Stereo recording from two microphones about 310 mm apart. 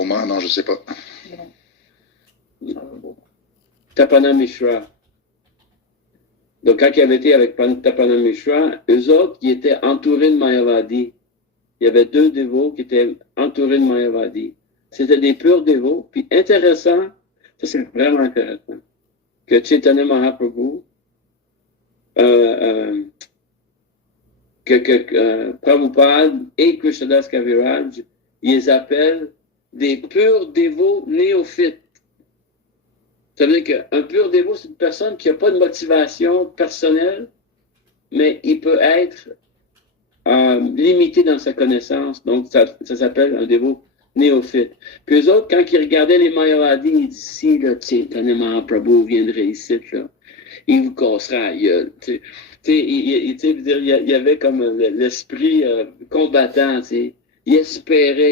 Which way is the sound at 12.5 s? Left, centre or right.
Left.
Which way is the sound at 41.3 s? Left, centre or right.
Left.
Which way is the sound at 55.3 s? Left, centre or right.
Left.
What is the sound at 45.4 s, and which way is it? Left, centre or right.
Speech, left.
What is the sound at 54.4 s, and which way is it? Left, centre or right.
Speech, left.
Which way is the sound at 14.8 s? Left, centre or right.
Left.